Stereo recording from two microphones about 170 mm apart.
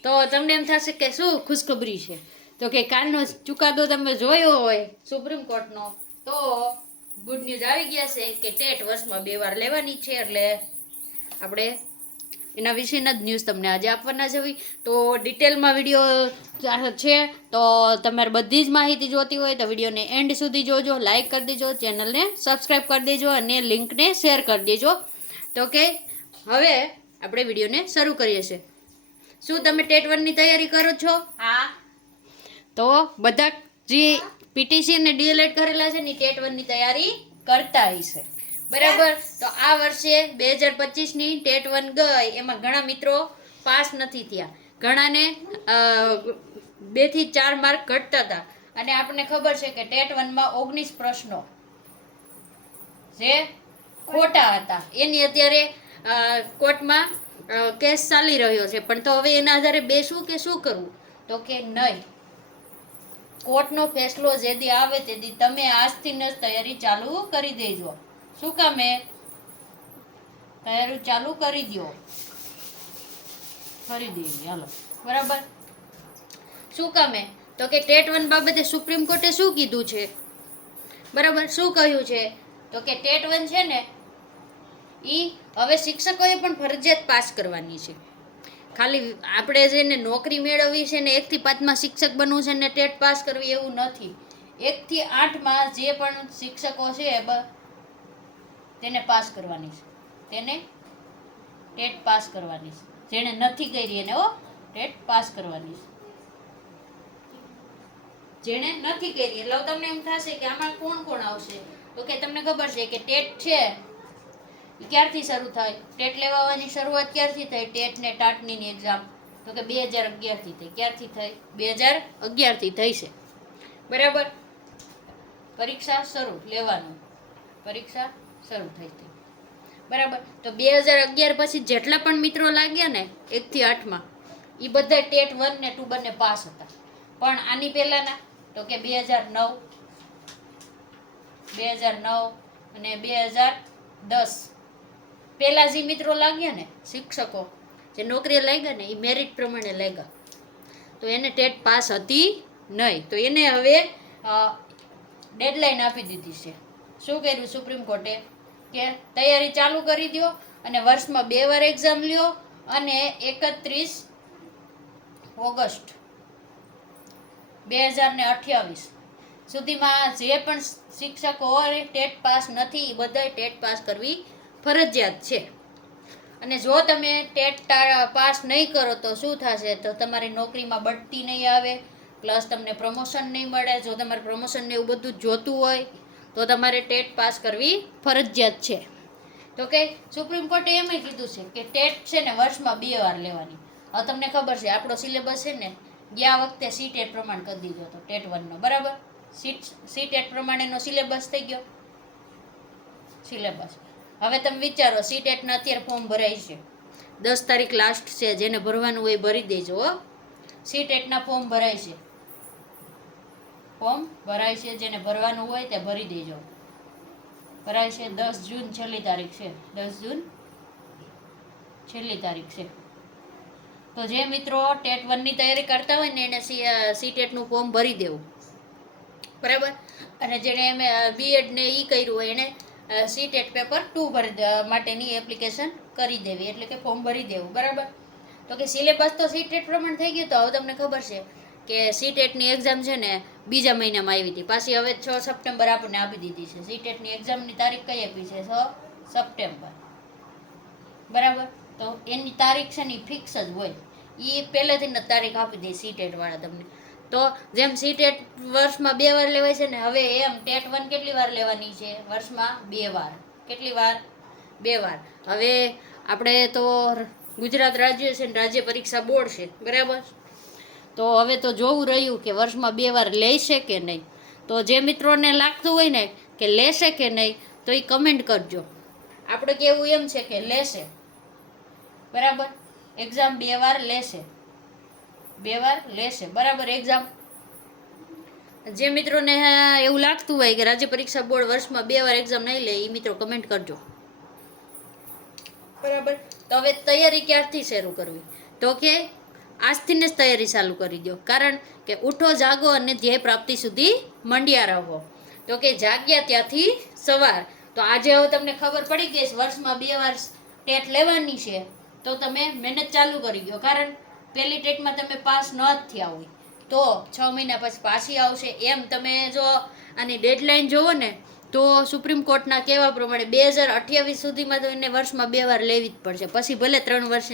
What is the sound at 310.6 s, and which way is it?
A woman's voice, 45° left (ahead or behind).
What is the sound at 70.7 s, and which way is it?
A woman's voice, 40° left (ahead or behind).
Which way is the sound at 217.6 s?
45° left (ahead or behind).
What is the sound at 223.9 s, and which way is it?
A woman's voice, 40° left (ahead or behind).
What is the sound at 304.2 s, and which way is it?
A woman's voice, 70° left (ahead or behind).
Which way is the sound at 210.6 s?
60° left (ahead or behind).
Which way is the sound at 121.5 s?
55° left (ahead or behind).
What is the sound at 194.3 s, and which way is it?
A woman's voice, 55° left (ahead or behind).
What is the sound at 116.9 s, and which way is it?
A woman's voice, 55° left (ahead or behind).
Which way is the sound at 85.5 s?
55° left (ahead or behind).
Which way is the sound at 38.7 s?
65° left (ahead or behind).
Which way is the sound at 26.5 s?
75° left (ahead or behind).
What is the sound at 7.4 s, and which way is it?
A woman's voice, 65° left (ahead or behind).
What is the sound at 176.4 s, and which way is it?
A woman's voice, 60° left (ahead or behind).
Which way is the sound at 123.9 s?
65° left (ahead or behind).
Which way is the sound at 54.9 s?
55° left (ahead or behind).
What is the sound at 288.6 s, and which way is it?
A woman's voice, 65° left (ahead or behind).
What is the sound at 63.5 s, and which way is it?
A woman's voice, 60° left (ahead or behind).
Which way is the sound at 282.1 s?
45° left (ahead or behind).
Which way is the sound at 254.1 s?
50° left (ahead or behind).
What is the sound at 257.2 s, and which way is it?
Speech, 70° left (ahead or behind).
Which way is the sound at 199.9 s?
55° left (ahead or behind).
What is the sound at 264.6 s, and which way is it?
Speech, 65° left (ahead or behind).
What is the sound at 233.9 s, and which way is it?
A woman's voice, 55° left (ahead or behind).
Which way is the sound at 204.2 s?
50° left (ahead or behind).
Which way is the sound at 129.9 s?
60° left (ahead or behind).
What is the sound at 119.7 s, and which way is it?
A woman's voice, 25° left (ahead or behind).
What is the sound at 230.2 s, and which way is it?
A woman's voice, 60° left (ahead or behind).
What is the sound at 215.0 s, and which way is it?
A woman's voice, 50° left (ahead or behind).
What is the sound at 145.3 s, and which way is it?
A woman's voice, 60° left (ahead or behind).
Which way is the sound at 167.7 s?
55° left (ahead or behind).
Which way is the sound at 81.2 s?
70° left (ahead or behind).